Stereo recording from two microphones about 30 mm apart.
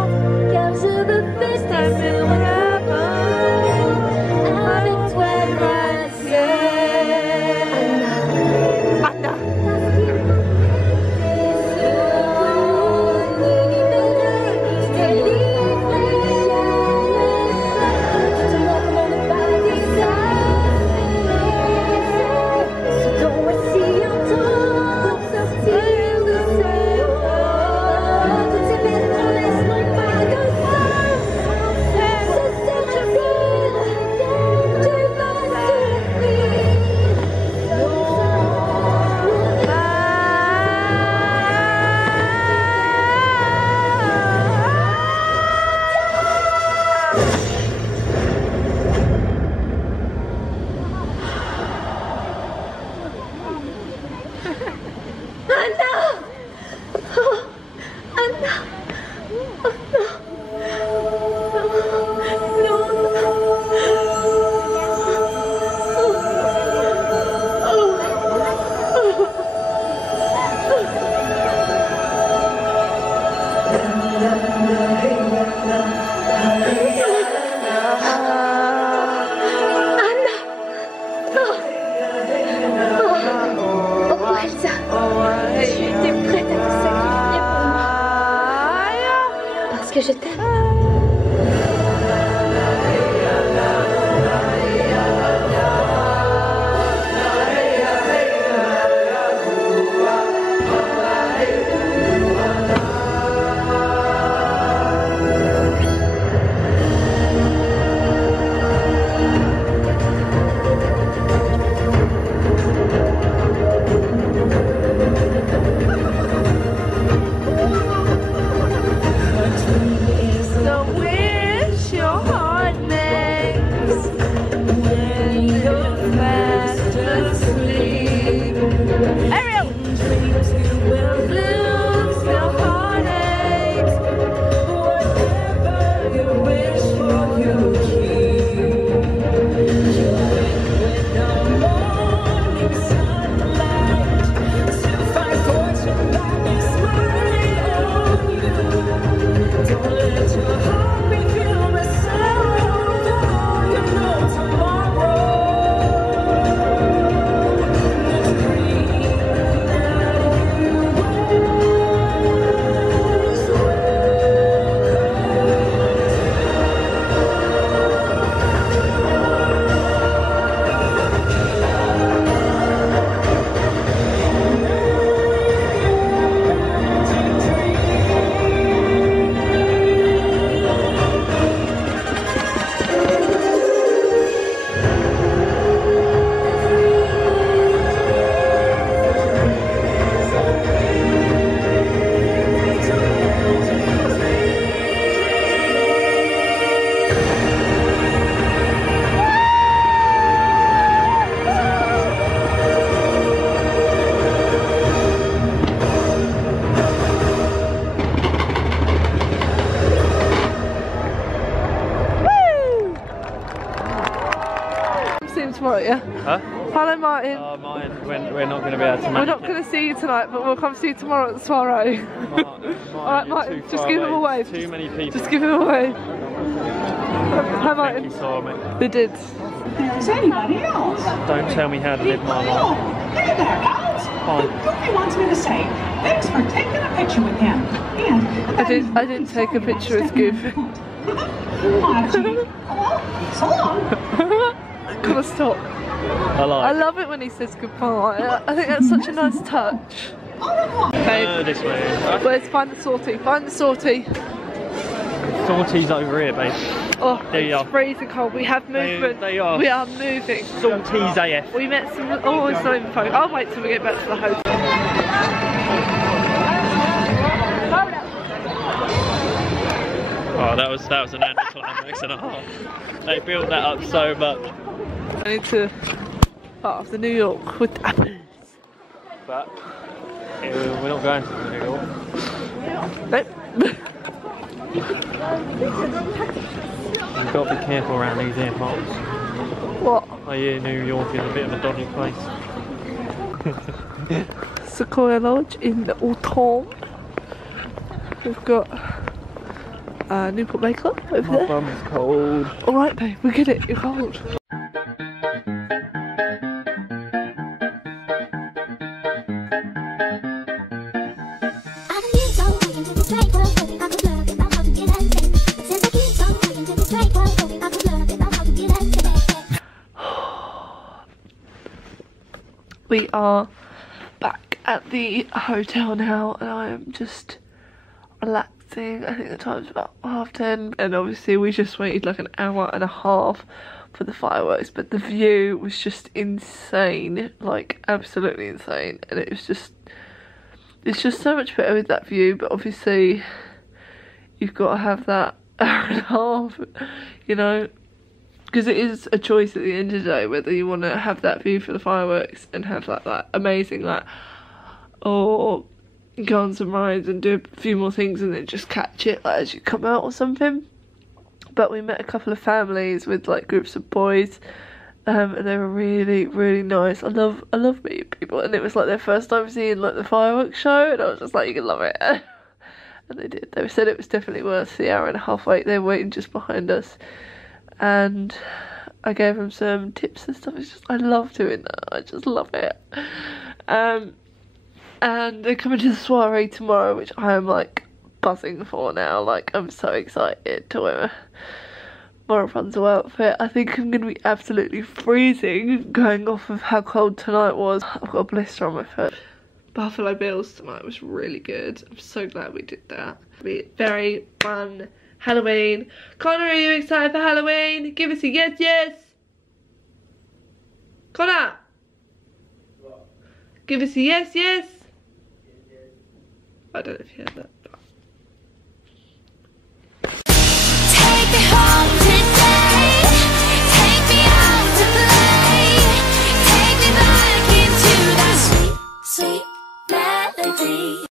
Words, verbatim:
car je veux fêter ce rapport avec toi, mademoiselle Anna. Parce que je t'aime. Tomorrow, yeah? Huh? Hello, Martin. Oh, Martin, we're, we're not going to be able to make We're not going to see you tonight, but we'll come see you tomorrow at the soiree. Martin, Alright, Martin, just give him a wave. Too many people. Just give him a wave. Hi, Martin. Thank you, Stormy. They did. Is anybody else? Don't tell me how to live my life. Hey there, Alex. Goofy wants me to say thanks for taking a picture with him. And I didn't. I didn't take a picture with Goofy. Aw, gee. Well, so long. I've got to stop. I like. I love it when he says goodbye. I think that's such a nice touch. Okay. Uh, this way. Where's find the sortie? Find the sortie. Sortie's over here, babe. Oh, there you it's are. Freezing cold. We have movement. They, they are. We are moving. Sortie's A F. We met some. Oh, it's not even phone. I'll wait till we get back to the hotel. Oh, that was that was an anticlimax and a half. They built that up so much. I need to part of the New York with apples. But we're not going to New York. Nope. You've got to be careful around these airports. What? I hear New York is a bit of a dodgy place. Sequoia Lodge in the autumn. We've got uh, Newport Bay Club over My there. My bum is cold. Alright babe, we get it, you're cold. We are back at the hotel now and I am just relaxing. I think the time's about half ten and obviously we just waited like an hour and a half for the fireworks, but the view was just insane, like absolutely insane, and it was just, it's just so much better with that view, but obviously you've got to have that hour and a half, you know, because it is a choice at the end of the day whether you want to have that view for the fireworks and have like that amazing like, or go on some rides and do a few more things and then just catch it like, as you come out or something. But we met a couple of families with like groups of boys um, and they were really really nice. I love I love meeting people, and it was like their first time seeing like the fireworks show and I was just like, you can love it. And they did. They said it was definitely worth the hour and a half wait. They were waiting just behind us. And I gave him some tips and stuff. It's just, I love doing that. I just love it. Um, and they're coming to the soiree tomorrow, which I am like buzzing for now. Like, I'm so excited to wear my Rapunzel outfit. I think I'm going to be absolutely freezing going off of how cold tonight was. I've got a blister on my foot. Buffalo Bills tonight was really good. I'm so glad we did that. It'll be very fun. Halloween. Connor, are you excited for Halloween? Give us a yes, yes. Connor. What? Give us a yes, yes. Yes, yes. I don't know if you heard that. But... Take me home today. Take me out to play. Take me back into that sweet, sweet melody.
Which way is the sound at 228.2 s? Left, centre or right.
Left.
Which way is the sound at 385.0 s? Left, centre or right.
Centre.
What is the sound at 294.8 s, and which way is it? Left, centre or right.
Speech, left.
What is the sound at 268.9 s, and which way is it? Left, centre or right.
Music, right.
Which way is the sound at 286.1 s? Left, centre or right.
Centre.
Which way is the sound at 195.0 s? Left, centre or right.
Left.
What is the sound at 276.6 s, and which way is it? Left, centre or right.
Speech, centre.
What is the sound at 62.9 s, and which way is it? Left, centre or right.
Music, left.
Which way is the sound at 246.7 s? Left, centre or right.
Centre.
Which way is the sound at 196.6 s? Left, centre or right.
Centre.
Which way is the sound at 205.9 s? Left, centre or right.
Left.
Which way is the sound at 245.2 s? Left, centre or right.
Centre.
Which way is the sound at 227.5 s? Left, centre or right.
Left.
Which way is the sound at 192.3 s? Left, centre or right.
Centre.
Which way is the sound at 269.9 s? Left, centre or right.
Right.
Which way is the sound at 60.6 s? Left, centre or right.
Left.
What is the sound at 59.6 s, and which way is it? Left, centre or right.
Whimper, left.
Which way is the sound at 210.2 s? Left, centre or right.
Centre.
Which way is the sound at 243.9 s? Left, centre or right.
Right.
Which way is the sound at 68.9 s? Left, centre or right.
Left.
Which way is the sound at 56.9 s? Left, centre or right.
Left.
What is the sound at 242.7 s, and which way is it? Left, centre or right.
Speech, centre.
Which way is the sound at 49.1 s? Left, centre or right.
Right.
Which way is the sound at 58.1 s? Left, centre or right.
Left.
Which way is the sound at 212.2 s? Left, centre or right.
Left.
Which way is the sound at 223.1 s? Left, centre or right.
Left.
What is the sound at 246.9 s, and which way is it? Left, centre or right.
Speech, left.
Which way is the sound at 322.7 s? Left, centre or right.
Centre.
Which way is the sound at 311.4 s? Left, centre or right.
Centre.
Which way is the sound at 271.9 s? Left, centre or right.
Centre.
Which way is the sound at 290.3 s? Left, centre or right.
Left.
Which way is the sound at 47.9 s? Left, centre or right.
Left.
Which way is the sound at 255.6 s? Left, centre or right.
Left.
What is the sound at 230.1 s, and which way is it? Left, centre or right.
Speech, left.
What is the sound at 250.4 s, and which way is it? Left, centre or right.
Speech, centre.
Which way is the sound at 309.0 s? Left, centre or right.
Centre.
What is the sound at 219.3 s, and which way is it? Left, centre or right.
Speech, left.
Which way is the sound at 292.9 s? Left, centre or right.
Centre.